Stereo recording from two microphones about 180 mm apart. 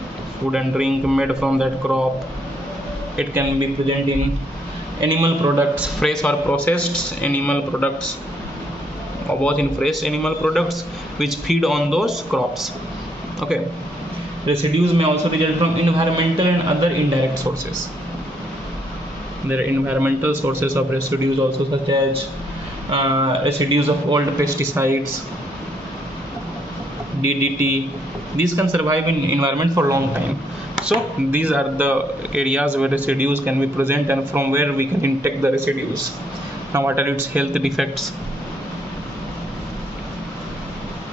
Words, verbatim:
food and drink made from that crop. It can be present in animal products, fresh or processed animal products, or both in fresh animal products which feed on those crops. Okay. Residues may also result from environmental and other indirect sources. There are environmental sources of residues also, such as uh, residues of old pesticides, D D T. These can survive in environment for a long time. So these are the areas where residues can be present and from where we can intake the residues. Now what are its health defects?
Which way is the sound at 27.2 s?
15° right (ahead or behind).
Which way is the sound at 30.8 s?
5° right (ahead or behind).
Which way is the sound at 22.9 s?
30° right (ahead or behind).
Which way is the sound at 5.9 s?
5° left (ahead or behind).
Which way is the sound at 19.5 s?
10° right (ahead or behind).